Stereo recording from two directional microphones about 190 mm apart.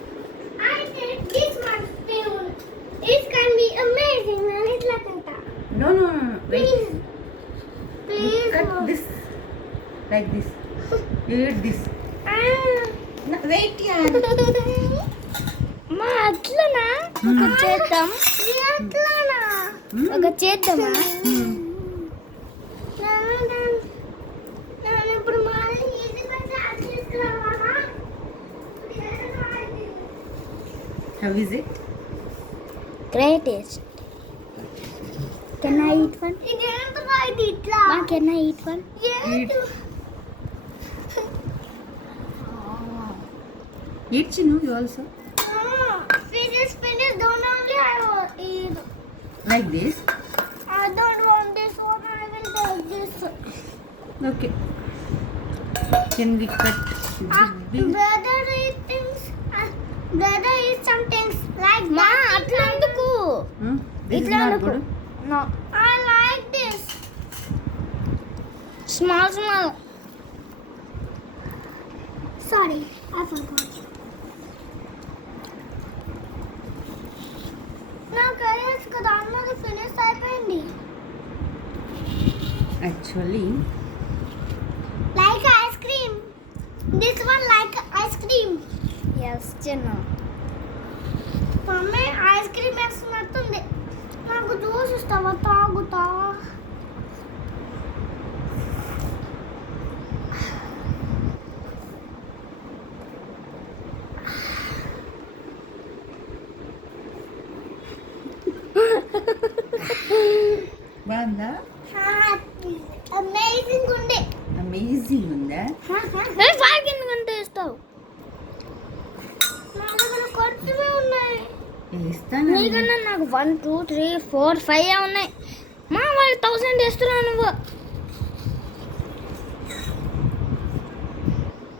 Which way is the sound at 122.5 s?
10° left (ahead or behind).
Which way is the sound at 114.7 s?
55° right (ahead or behind).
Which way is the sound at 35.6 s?
10° right (ahead or behind).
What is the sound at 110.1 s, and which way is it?
Laughter, 15° left (ahead or behind).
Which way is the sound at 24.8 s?
30° right (ahead or behind).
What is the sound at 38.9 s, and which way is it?
Children playing, 20° right (ahead or behind).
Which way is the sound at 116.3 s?
Centre (ahead or behind).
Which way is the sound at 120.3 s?
30° right (ahead or behind).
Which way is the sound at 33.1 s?
Centre (ahead or behind).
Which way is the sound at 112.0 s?
25° right (ahead or behind).